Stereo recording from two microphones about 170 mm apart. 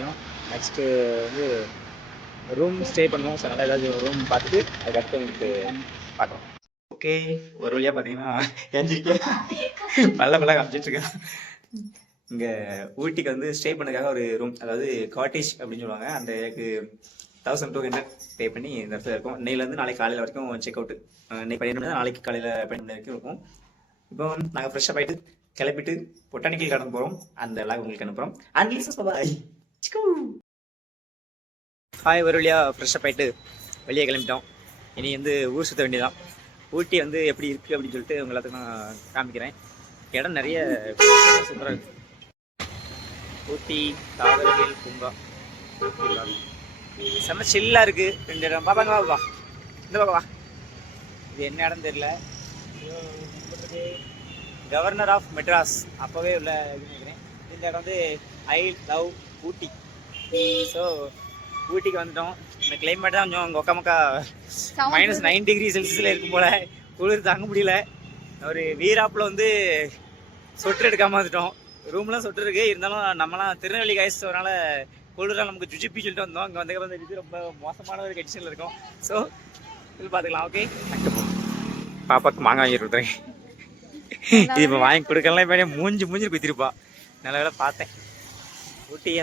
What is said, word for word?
Next வந்து room stay பண்ணுவோம். So நல்லா ஏதாச்சும் ரூம் பார்த்துட்டு அதுக்கடுத்து உங்களுக்கு பார்க்கலாம். ஓகே, ஒரு வழியாக பார்த்தீங்கன்னா என்ஜிக்கு பல்ல பல்ல காமிச்சிட்ருக்கேன். இங்கே ஊட்டிக்கு வந்து ஸ்டே பண்ணதுக்காக ஒரு ரூம், அதாவது காட்டேஜ் அப்படின்னு சொல்லுவாங்க. அந்த எனக்கு தௌசண்ட் டூ ஹண்ட்ரட் பே பண்ணி இந்த இடத்துல இருக்கும். இன்னையிலேருந்து நாளைக்கு காலையில் வரைக்கும் செக் அவுட்டு. இன்னைக்கு பன்னெண்டு மணி நாளைக்கு காலையில் பன்னெண்டு மணி வரைக்கும் இருக்கும். இப்போ நாங்கள் ஃப்ரெஷ்ஷாக போயிட்டு கிளப்பிட்டு பொட்டானிக்கல் கார்டன் போகிறோம். அந்த விளாக் உங்களுக்கு அனுப்புகிறோம். And listens bye. ஹாய், ஒரு வழியாக ஃப்ரெஷ்ஷாக போயிட்டு வெளியே கிளம்பிட்டோம். இனி வந்து ஊர் சுற்ற வேண்டியதான். ஊட்டி வந்து எப்படி இருக்குது அப்படின்னு சொல்லிட்டு உங்க எல்லாத்துக்கும் நான் காமிக்கிறேன். இடம் நிறைய சூப்பராக இருக்குது. ஊட்டி தாவரவியல் பூங்கா செம்ம சில்லாக இருக்குது. ரெண்டு இடம் பாப்பாங்க. வா இந்த பக்கம் வா. இது என்ன இடம் தெரியல. கவர்னர் ஆஃப் மெட்ராஸ் அப்போவே உள்ள நினைக்கிறேன். இந்த இடம் வந்து ஐ லவ் ஊட்டி. ஸோ ஊட்டிக்கு வந்துட்டோம். இந்த கிளைமேட் தான் கொஞ்சம் ஒக்க மக்கா மைனஸ் நைன் டிகிரி செல்சியஸில் இருக்கும் போல். குளிர் தாங்க முடியல. ஒரு வீராப்பில் வந்து சொட்டு எடுக்காமல் வந்துட்டோம். ரூம்லாம் சொட்டு இருக்கு. இருந்தாலும் நம்மலாம் திருநெல்வேலி காய்ச்சி வரனால குளிராக நமக்கு ஜுஜிப்பி சொல்லிட்டு வந்தோம். இங்கே வந்து வந்து இது ரொம்ப மோசமான ஒரு கண்டிஷனில் இருக்கும். ஸோ இது பார்த்துக்கலாம். ஓகே, பாப்பாவுக்கு மாங்காய் வாங்கி கொடுத்துறேன். இது இப்போ வாங்கி கொடுக்கலாம். இப்போ மூஞ்சி மூஞ்சி குத்திருப்பா. நல்ல வேலை பார்த்தேன். ஊட்டி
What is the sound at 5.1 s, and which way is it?
Speech, centre (ahead or behind).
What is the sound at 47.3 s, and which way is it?
Speech, 5° right (ahead or behind).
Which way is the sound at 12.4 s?
Centre (ahead or behind).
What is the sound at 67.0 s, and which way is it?
A man's voice, 10° right (ahead or behind).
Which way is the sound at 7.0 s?
Centre (ahead or behind).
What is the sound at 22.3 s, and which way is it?
A man's voice, 5° right (ahead or behind).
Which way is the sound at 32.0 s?
5° right (ahead or behind).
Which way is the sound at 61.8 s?
5° left (ahead or behind).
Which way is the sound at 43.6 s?
Centre (ahead or behind).